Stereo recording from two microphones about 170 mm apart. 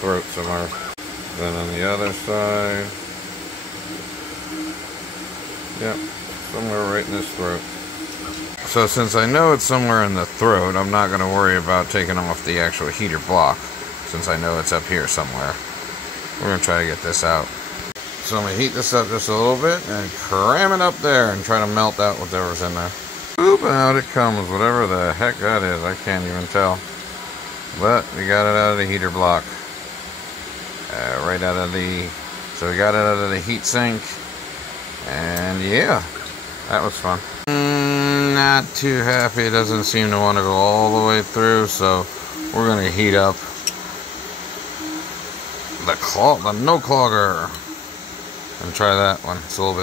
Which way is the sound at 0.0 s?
10° right (ahead or behind).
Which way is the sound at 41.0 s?
5° left (ahead or behind).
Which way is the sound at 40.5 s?
35° left (ahead or behind).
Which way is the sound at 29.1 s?
10° left (ahead or behind).